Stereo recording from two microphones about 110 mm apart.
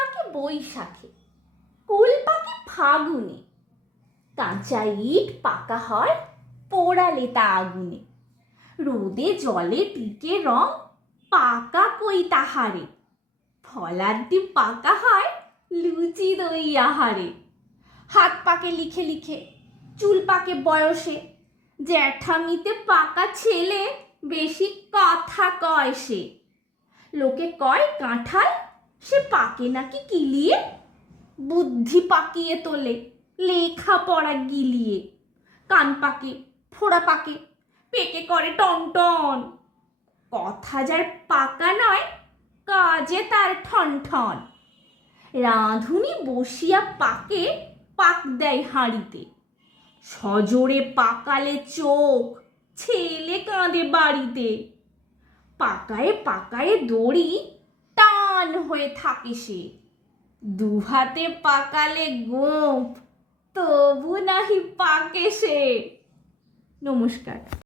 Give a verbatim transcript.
বৈশাখে, কুল পাকে ফাগুনে, কাঁচা ইট পাকা হয় পোড়ালে তা আগুনে। রোদে জলে টিকে রং পাকা কই তাহারে, ফলাদ্দি পাকা হয় লুচি দই আহারে। হাত পাকে লিখে লিখে, চুল পাকে বয়সে, জ্যাঠামিতে পাকা ছেলে বেশি কথা কয় সে। লোকে কয় কাঁঠাল সে পাকে নাকি কিলিয়ে, বুদ্ধি পাকিয়ে তোলে লেখা পড়া গিলিয়ে। কান পাকে, ফোড়া পাকে, পেকে করে টনটন, কথা যার পাকা নয় কাজে তার ঠন ঠন। রাঁধুনি বসিয়া পাকে পাক দেয় হাঁড়িতে, সজোরে পাকালে চোখ ছেলে কাঁদে বাড়িতে। পাকায়ে পাকায়ে দড়ি টান হয়ে থাকে সে, দুহাতে পাকালে গোঁফ তবু নাহি পাকে সে। নমস্কার।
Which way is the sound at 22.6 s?
25° right (ahead or behind).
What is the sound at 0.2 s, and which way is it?
Speech, 15° right (ahead or behind).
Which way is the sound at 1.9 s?
20° right (ahead or behind).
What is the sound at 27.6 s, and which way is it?
A woman's voice, 20° right (ahead or behind).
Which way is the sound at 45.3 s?
25° right (ahead or behind).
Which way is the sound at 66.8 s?
20° right (ahead or behind).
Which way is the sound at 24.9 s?
25° right (ahead or behind).